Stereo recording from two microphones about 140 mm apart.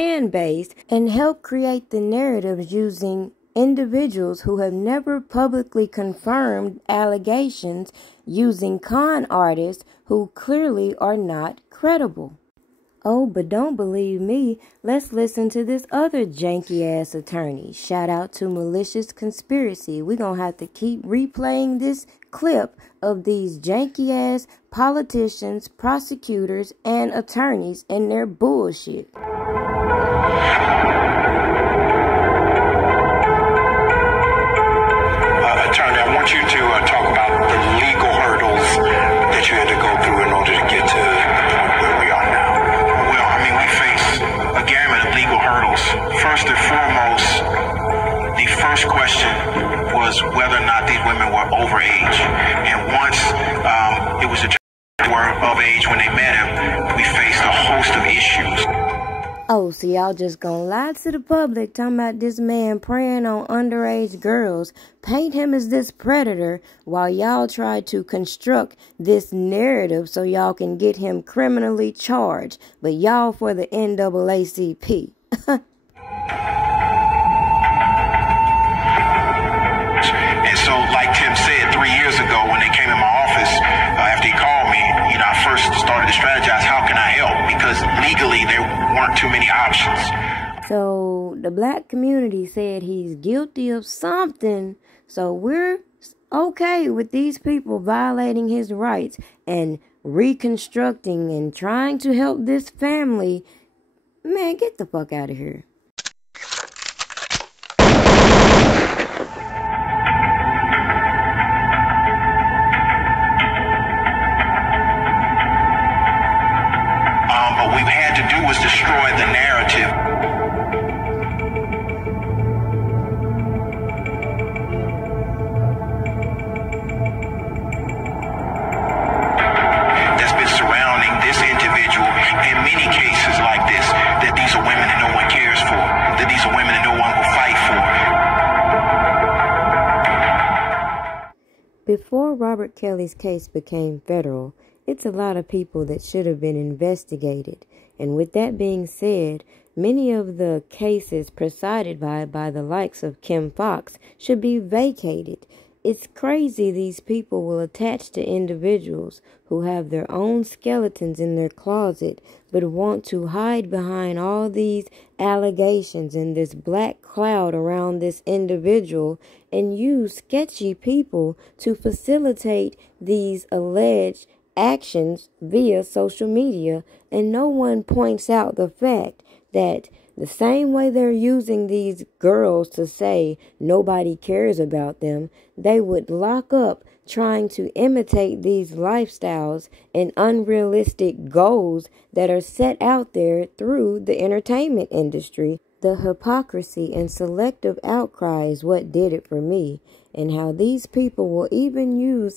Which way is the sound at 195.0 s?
15° left (ahead or behind).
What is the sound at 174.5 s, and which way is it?
Speech, centre (ahead or behind).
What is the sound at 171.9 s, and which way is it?
Speech, 20° right (ahead or behind).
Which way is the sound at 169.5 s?
15° right (ahead or behind).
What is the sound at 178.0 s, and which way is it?
Speech, 5° right (ahead or behind).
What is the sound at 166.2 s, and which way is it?
Speech, 5° left (ahead or behind).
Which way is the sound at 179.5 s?
5° right (ahead or behind).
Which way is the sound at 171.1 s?
Centre (ahead or behind).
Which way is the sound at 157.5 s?
5° left (ahead or behind).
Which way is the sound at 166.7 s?
5° right (ahead or behind).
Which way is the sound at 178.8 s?
15° left (ahead or behind).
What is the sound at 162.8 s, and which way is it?
Speech, centre (ahead or behind).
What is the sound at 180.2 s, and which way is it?
Speech, 10° right (ahead or behind).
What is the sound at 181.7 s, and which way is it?
Speech, centre (ahead or behind).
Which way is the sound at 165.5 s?
25° left (ahead or behind).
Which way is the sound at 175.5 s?
10° right (ahead or behind).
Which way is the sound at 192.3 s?
15° right (ahead or behind).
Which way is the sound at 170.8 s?
15° left (ahead or behind).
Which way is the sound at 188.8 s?
Centre (ahead or behind).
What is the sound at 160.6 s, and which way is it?
Speech, 10° left (ahead or behind).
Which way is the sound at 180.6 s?
25° right (ahead or behind).